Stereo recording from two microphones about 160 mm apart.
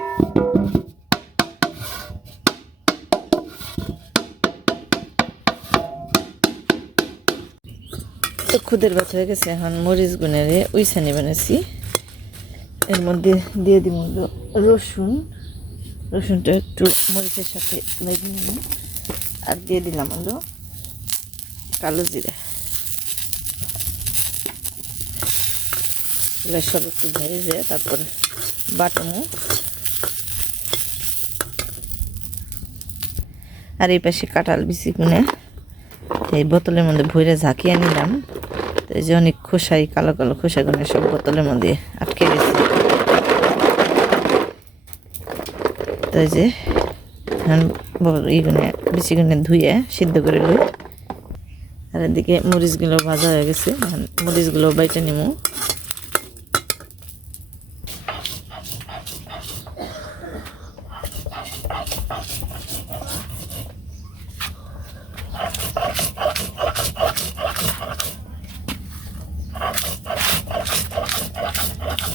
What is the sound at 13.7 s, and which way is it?
Speech, 45° left (ahead or behind).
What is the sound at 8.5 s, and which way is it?
Cutlery, 25° right (ahead or behind).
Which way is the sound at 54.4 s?
30° right (ahead or behind).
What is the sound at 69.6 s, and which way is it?
Dog, 5° left (ahead or behind).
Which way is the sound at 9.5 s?
30° right (ahead or behind).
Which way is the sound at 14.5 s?
65° left (ahead or behind).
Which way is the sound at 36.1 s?
5° right (ahead or behind).